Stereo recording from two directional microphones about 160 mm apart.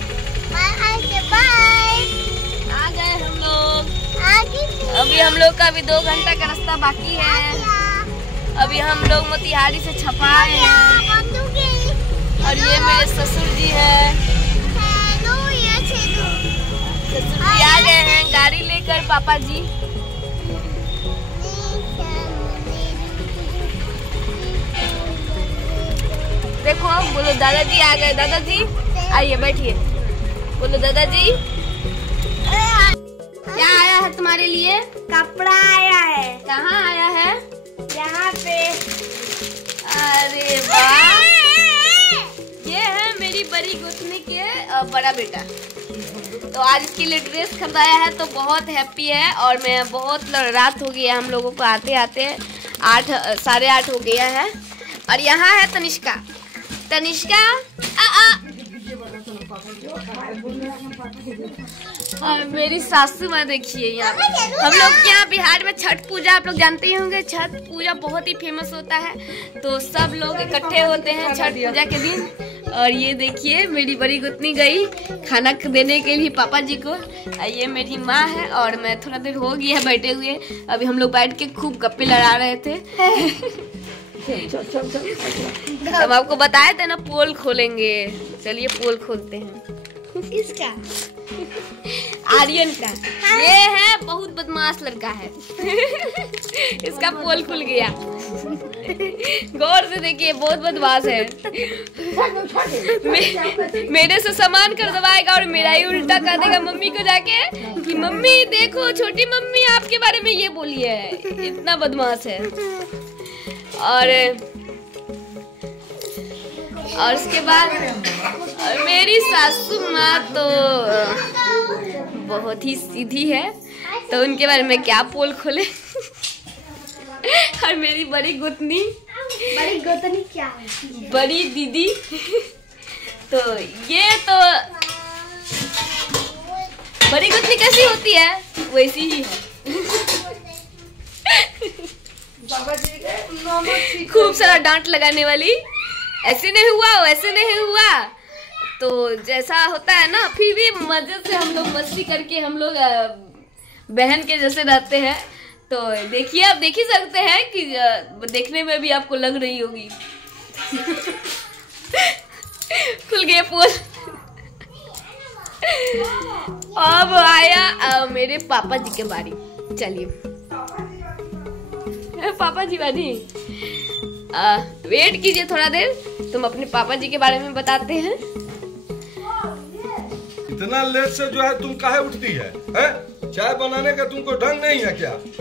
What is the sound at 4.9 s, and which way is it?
Speech, centre (ahead or behind).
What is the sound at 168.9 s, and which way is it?
Speech, centre (ahead or behind).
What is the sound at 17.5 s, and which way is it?
Speech, centre (ahead or behind).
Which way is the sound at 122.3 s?
10° right (ahead or behind).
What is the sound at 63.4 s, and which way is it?
Speech, 5° left (ahead or behind).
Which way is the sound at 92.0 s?
20° left (ahead or behind).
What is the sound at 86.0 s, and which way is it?
A woman's voice, centre (ahead or behind).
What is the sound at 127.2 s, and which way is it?
A woman's voice, 5° left (ahead or behind).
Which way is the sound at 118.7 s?
5° left (ahead or behind).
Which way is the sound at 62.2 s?
40° right (ahead or behind).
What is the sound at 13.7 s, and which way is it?
Speech, 20° left (ahead or behind).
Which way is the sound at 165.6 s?
5° left (ahead or behind).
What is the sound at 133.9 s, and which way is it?
A woman's voice, centre (ahead or behind).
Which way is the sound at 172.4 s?
10° right (ahead or behind).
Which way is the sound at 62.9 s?
15° right (ahead or behind).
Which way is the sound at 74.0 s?
10° right (ahead or behind).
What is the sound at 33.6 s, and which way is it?
A child's voice, 20° left (ahead or behind).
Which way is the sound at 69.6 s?
Centre (ahead or behind).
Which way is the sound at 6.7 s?
15° left (ahead or behind).